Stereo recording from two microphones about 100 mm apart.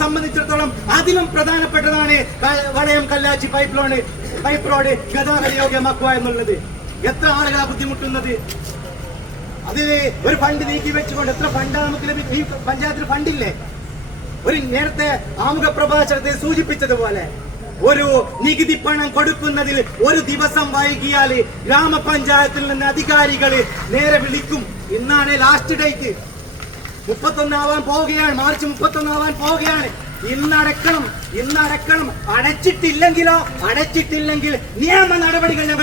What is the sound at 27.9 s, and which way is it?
A man's voice, 30° left (ahead or behind).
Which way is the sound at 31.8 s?
35° left (ahead or behind).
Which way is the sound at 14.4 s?
30° left (ahead or behind).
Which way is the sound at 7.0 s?
30° left (ahead or behind).